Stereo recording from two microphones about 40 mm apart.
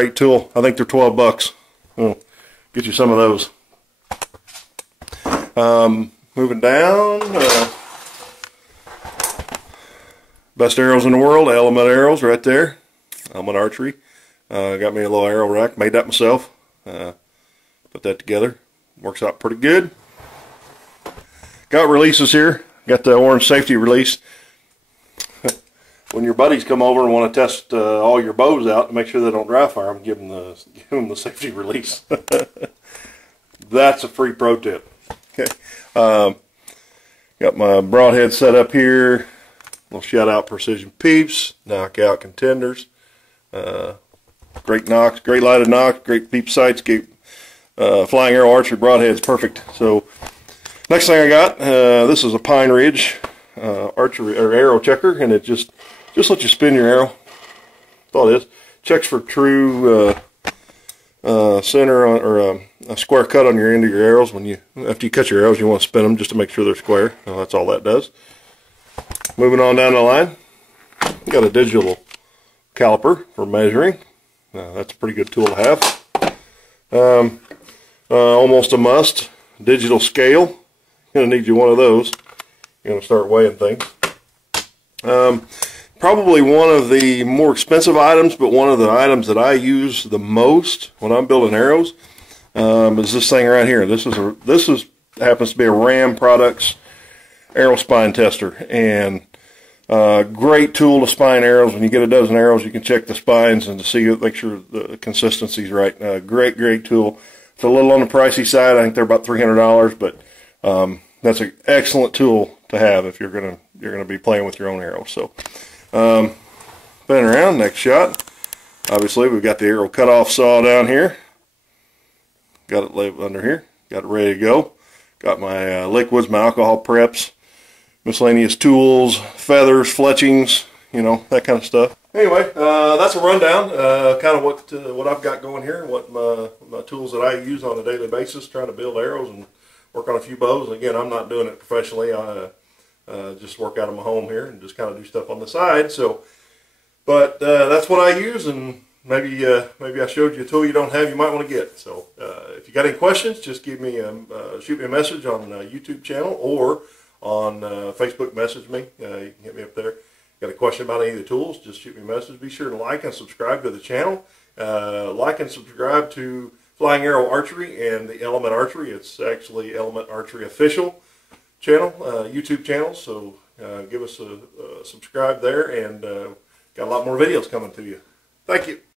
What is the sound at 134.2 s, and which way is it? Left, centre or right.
Speech, centre.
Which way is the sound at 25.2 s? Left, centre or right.
Left.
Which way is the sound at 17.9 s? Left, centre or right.
Centre.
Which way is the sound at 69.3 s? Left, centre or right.
Centre.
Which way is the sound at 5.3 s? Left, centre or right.
Right.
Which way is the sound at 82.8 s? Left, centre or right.
Left.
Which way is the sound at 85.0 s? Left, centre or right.
Left.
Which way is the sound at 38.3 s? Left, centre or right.
Left.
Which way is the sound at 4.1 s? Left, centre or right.
Centre.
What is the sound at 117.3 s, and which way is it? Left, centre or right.
Speech, centre.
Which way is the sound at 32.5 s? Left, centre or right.
Left.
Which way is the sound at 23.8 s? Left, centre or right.
Centre.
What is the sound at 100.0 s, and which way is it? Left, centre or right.
Speech, left.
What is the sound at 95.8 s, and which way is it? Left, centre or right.
Speech, left.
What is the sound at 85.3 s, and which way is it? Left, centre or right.
Speech, centre.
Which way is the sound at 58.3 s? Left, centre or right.
Left.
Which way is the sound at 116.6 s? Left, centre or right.
Centre.